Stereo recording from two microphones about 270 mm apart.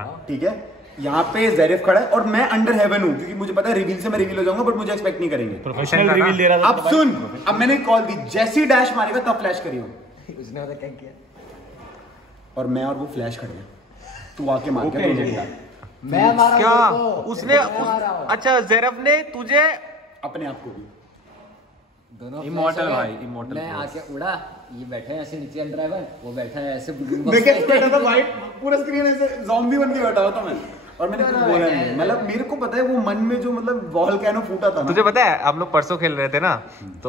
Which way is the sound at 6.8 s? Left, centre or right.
Centre.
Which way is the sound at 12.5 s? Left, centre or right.
Centre.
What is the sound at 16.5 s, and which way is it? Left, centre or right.
A man's voice, centre.